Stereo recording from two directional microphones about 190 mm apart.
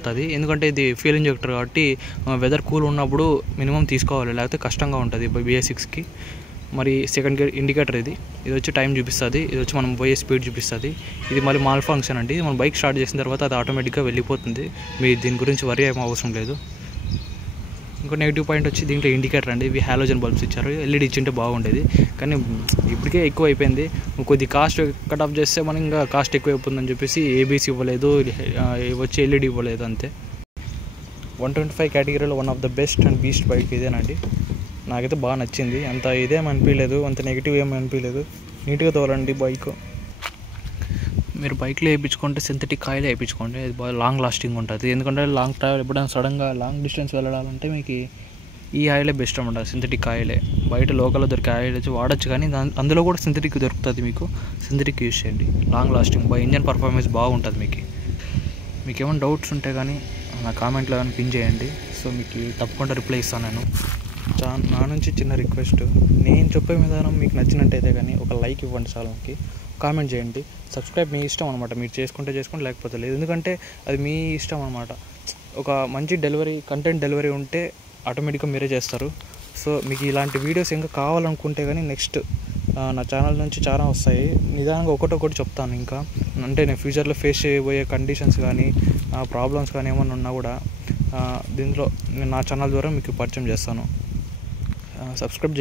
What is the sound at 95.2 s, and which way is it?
Speech, 5° right (ahead or behind).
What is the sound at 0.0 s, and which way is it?
Speech, centre (ahead or behind).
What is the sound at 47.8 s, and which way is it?
Speech, 40° right (ahead or behind).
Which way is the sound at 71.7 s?
10° right (ahead or behind).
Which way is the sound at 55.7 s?
Centre (ahead or behind).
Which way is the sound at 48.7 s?
15° right (ahead or behind).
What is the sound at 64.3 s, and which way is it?
Speech, centre (ahead or behind).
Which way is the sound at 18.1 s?
Centre (ahead or behind).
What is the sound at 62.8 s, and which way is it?
Speech, 10° right (ahead or behind).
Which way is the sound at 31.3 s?
5° right (ahead or behind).